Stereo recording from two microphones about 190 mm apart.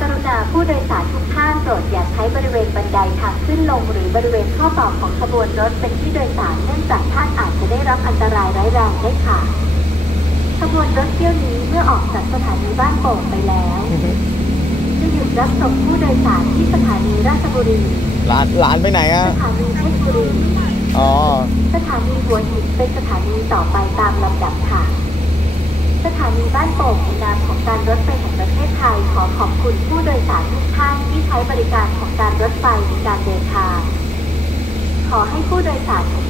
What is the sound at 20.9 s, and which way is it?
Vehicle, 20° left (ahead or behind).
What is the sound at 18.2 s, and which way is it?
Speech, 25° left (ahead or behind).